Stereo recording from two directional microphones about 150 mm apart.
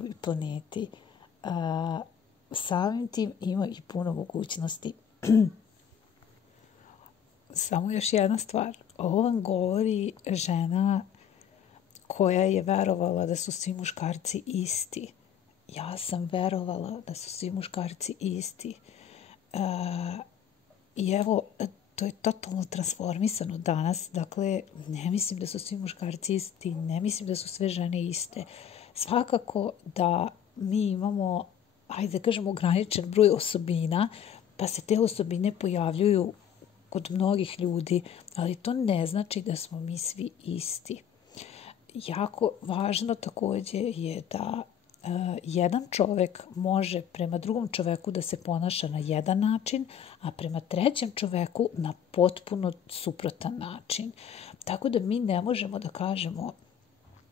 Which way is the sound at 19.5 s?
45° left (ahead or behind).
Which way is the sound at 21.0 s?
45° left (ahead or behind).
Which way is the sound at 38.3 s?
40° left (ahead or behind).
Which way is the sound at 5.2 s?
20° left (ahead or behind).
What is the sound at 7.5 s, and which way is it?
Speech, 50° left (ahead or behind).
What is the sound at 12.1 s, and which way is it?
Speech, 50° left (ahead or behind).